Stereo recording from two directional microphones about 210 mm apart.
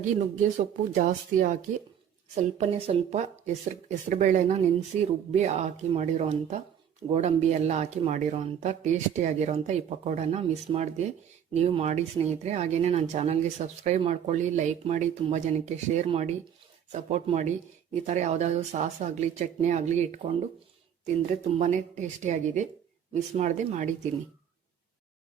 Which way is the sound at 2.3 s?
30° right (ahead or behind).